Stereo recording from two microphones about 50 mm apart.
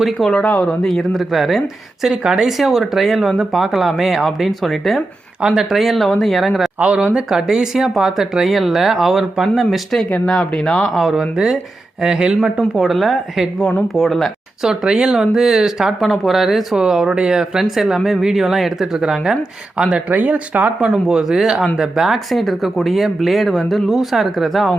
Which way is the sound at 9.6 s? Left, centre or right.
Centre.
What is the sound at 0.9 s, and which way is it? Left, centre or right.
Speech, centre.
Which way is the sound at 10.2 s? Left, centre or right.
Centre.